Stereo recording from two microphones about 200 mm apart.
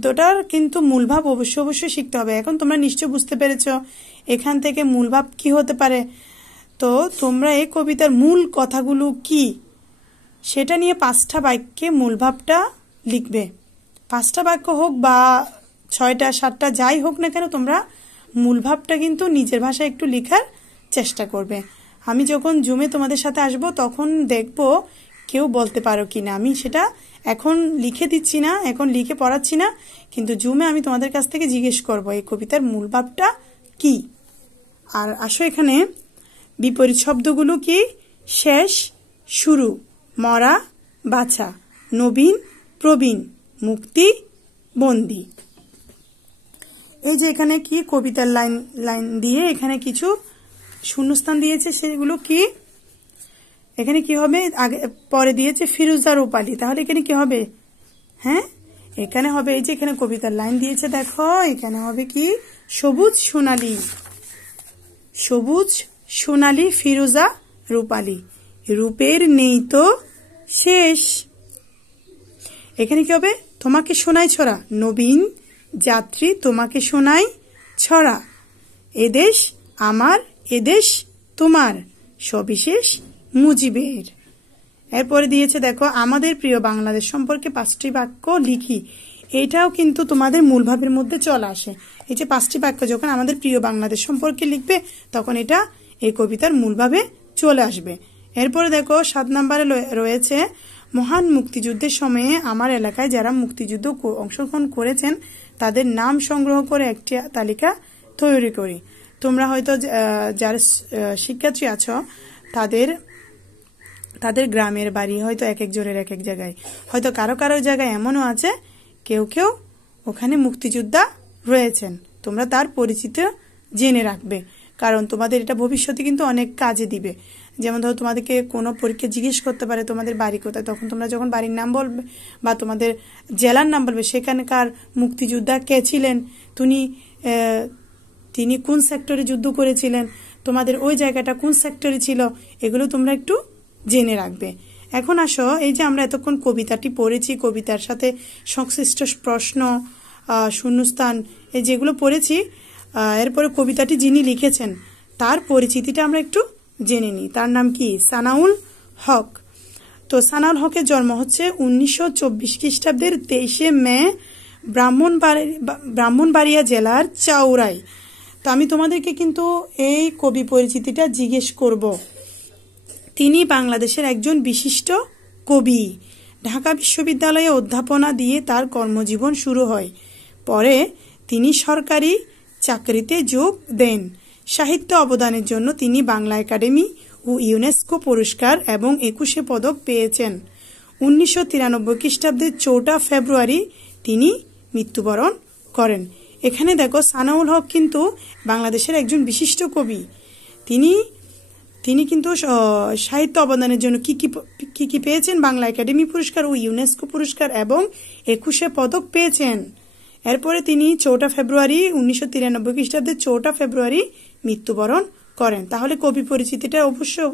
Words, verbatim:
শব্দটার কিন্তু মূলভাব অবশ্যই অবশ্যই শিখতে হবে। এখন তোমরা নিশ্চয় বুঝতে পেরেছো এখান থেকে মূলভাব কি হতে পারে। তো তোমরা এই কবিতার মূল কথাগুলো কি সেটা নিয়ে পাঁচটা বাক্যে মূলভাবটা লিখবে। পাঁচটা বাক্য হোক বা ছয়টা সাতটা যাই হোক না কেন, তোমরা মূলভাবটা কিন্তু নিজের ভাষায় একটু লেখার চেষ্টা করবে। আমি যখন জুমে তোমাদের সাথে আসব তখন দেখবো কেউ বলতে পারো কিনা। আমি সেটা এখন লিখে দিচ্ছি না, এখন লিখে পড়াচ্ছি না, কিন্তু জুমে আমি তোমাদের কাছ থেকে জিজ্ঞেস করব এই কবিতার মূলভাবটা কি। আর আসো এখানে বিপরীত শব্দগুলো কি? শেষ, শুরু, মরা, বাছা, নবীন, প্রবীণ, মুক্তি, বন্দী। এই যে এখানে কি কবিতার লাইন লাইন দিয়ে এখানে কিছু শূন্যস্থান দিয়েছে, সেগুলো কি? এখানে কি হবে? আগে পরে দিয়েছে ফিরোজা রূপালী, তাহলে এখানে কি হবে? হ্যাঁ, এখানে হবে এই যে এখানে কবিতার লাইন দিয়েছে দেখো, এখানে হবে কি? সবুজ সোনালী, সবুজ সোনালী ফিরোজা রূপালী, রূপের নেই তো শেষ। এখানে কি হবে? তোমাকে শোনাই ছড়া, নবীন যাত্রী তোমাকে শোনাই ছড়া, এদেশ আমার এদেশ তোমার, সবিশেষ মুজিবের। এরপরে দিয়েছে দেখো আমাদের প্রিয় বাংলাদেশ সম্পর্কে পাঁচটি বাক্য লিখি। এটাও কিন্তু তোমাদের মূলভাবের মধ্যে চলে আসে। এই যে পাঁচটি বাক্য যখন আমাদের প্রিয় বাংলাদেশ সম্পর্কে লিখবে তখন এটা এই কবিতার মূলভাবে চলে আসবে। এরপরে দেখো সাত নম্বরে রয়েছে মহান মুক্তিযুদ্ধের সময়ে আমার এলাকায় যারা মুক্তিযুদ্ধ অংশগ্রহণ করেছেন তাদের নাম সংগ্রহ করে একটি তালিকা তৈরি করি। তোমরা হয়তো যারা শিক্ষার্থী আছো তাদের তাদের গ্রামের বাড়ি হয়তো এক এক জোরের এক এক জায়গায়, হয়তো কারো কারো জায়গায় এমনও আছে কেউ কেউ ওখানে মুক্তিযোদ্ধা রয়েছেন। তোমরা তার পরিচিত জেনে রাখবে, কারণ তোমাদের এটা ভবিষ্যতে কিন্তু অনেক কাজে দিবে। যেমন ধরো তোমাদেরকে কোনো পরীক্ষা জিজ্ঞেস করতে পারে তোমাদের বাড়ি কোথায়, তখন তোমরা যখন বাড়ির নাম বলবে বা তোমাদের জেলার নাম বলবে সেখানকার মুক্তিযোদ্ধা কে ছিলেন, তিনি তিনি কোন সেক্টরে যুদ্ধ করেছিলেন, তোমাদের ওই জায়গাটা কোন সেক্টরে ছিল, এগুলো তোমরা একটু জেনে রাখবে। এখন আসো এই যে আমরা এতক্ষণ কবিতাটি পড়েছি, কবিতার সাথে সংশ্লিষ্ট প্রশ্ন শূন্যস্থান এই যেগুলো পড়েছি, এরপরে কবিতাটি যিনি লিখেছেন তার পরিচিতিটা আমরা একটু জেনে নিই। তার নাম কি? সানাউল হক। তো সানাউল হকের জন্ম হচ্ছে উনিশশো চব্বিশ খ্রিস্টাব্দের তেইশে মে ব্রাহ্মণবাড়ি ব্রাহ্মণবাড়িয়া জেলার চাউরাই। তো আমি তোমাদেরকে কিন্তু এই কবি পরিচিতিটা জিজ্ঞেস করব। তিনি বাংলাদেশের একজন বিশিষ্ট কবি। ঢাকা বিশ্ববিদ্যালয়ে অধ্যাপনা দিয়ে তার কর্মজীবন শুরু হয়। পরে তিনি সরকারি চাকরিতে যোগ দেন। সাহিত্য অবদানের জন্য তিনি বাংলা একাডেমি ও ইউনেস্কো পুরস্কার এবং একুশে পদক পেয়েছেন। উনিশশো তিরানব্বই খ্রিস্টাব্দের চৌঠা ফেব্রুয়ারি তিনি মৃত্যুবরণ করেন। এখানে দেখো সানাউল হক কিন্তু বাংলাদেশের একজন বিশিষ্ট কবি। তিনি তিনি কিন্তু সাহিত্য অবদানের জন্য কি কি কি কি পেয়েছেন? বাংলা একাডেমি পুরস্কার ও ইউনেস্কো পুরস্কার এবং একুশে পদক পেয়েছেন। এরপরে তিনি চৌঠা ফেব্রুয়ারি উনিশশো তিরানব্বই খ্রিস্টাব্দের চৌঠা ফেব্রুয়ারি মৃত্যুবরণ করেন। তাহলে কবি পরিচিতিটা অবশ্যই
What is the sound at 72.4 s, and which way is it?
A woman's voice, 5° left (ahead or behind).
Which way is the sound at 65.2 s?
5° left (ahead or behind).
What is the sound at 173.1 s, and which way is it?
A woman's voice, centre (ahead or behind).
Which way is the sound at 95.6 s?
30° right (ahead or behind).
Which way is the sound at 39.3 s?
Centre (ahead or behind).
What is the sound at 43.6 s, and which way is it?
A woman's voice, centre (ahead or behind).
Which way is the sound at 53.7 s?
10° left (ahead or behind).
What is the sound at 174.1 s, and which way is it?
A woman's voice, centre (ahead or behind).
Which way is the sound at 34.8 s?
15° left (ahead or behind).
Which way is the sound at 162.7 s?
35° right (ahead or behind).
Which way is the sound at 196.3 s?
Centre (ahead or behind).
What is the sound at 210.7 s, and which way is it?
Speech, 30° right (ahead or behind).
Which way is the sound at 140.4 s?
5° right (ahead or behind).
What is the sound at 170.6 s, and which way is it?
A woman's voice, centre (ahead or behind).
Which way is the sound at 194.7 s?
Centre (ahead or behind).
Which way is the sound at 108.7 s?
5° left (ahead or behind).